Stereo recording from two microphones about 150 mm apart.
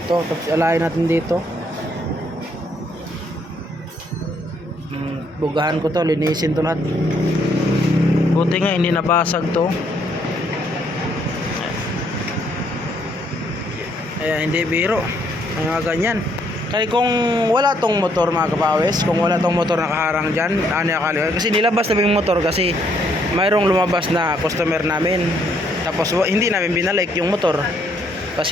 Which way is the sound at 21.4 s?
40° right (ahead or behind).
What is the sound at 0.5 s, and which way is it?
Speech, 20° right (ahead or behind).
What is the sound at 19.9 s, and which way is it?
A man's voice, 15° right (ahead or behind).